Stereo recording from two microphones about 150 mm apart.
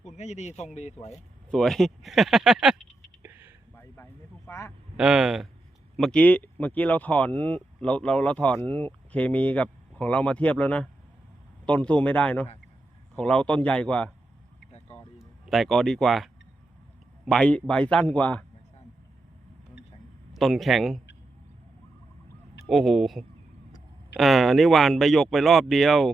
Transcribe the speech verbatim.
คุณก็จะดีทรงดีสวยสวยใบใบไม่ทุกฟ้าเออเมื่อกี้เมื่อกี้เราถอนเราเราเราถอนเคมีกับของเรามาเทียบแล้วนะต้นสู้ไม่ได้เนาะของเราต้นใหญ่กว่าแต่กอดีแต่กอดีกว่าใบใบสั้นกว่าต้นแข็งโอ้โหอ่าอันนี้หวานใบหยกไปรอบเดียว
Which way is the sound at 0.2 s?
50° left (ahead or behind).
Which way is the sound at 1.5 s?
5° left (ahead or behind).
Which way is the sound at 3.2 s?
15° right (ahead or behind).